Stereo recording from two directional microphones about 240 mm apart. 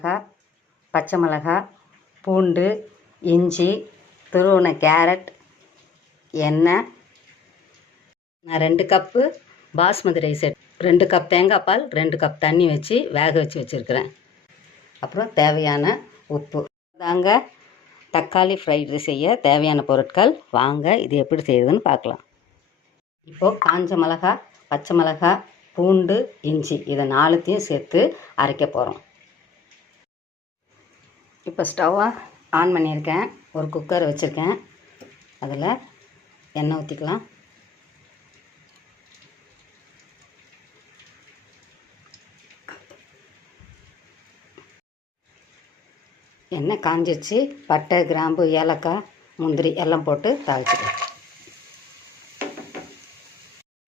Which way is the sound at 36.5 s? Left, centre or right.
Centre.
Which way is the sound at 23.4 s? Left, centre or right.
Centre.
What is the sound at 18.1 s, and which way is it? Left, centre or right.
Speech, left.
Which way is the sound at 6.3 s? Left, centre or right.
Centre.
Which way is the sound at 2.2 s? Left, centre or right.
Centre.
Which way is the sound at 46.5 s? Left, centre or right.
Centre.